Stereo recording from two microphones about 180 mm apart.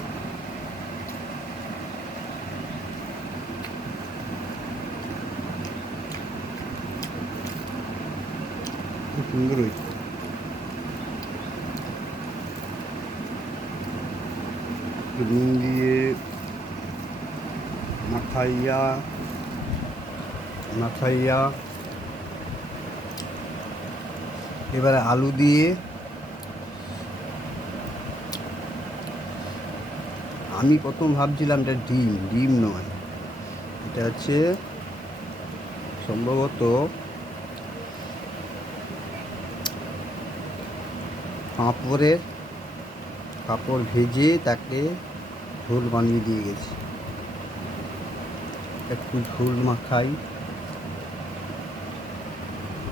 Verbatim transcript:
সুন্দর হয়েছে। নুন দিয়ে মাখাইয়া মাখাইয়া এবারে আলু দিয়ে আমি প্রথম ভাবছিলাম এটা ডিম ডিম নয়, এটা হচ্ছে সম্ভবত পাঁপড়ের পাঁপড় ভেজে তাকে ঝোল বানিয়ে দিয়ে গেছি। একটু ঝোল মাখাই।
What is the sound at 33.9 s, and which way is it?
Speech, 20° left (ahead or behind).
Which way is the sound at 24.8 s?
20° left (ahead or behind).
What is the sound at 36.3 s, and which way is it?
Speech, 25° left (ahead or behind).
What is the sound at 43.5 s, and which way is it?
Speech, 20° left (ahead or behind).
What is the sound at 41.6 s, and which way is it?
Speech, 25° left (ahead or behind).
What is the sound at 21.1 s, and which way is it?
Speech, 15° left (ahead or behind).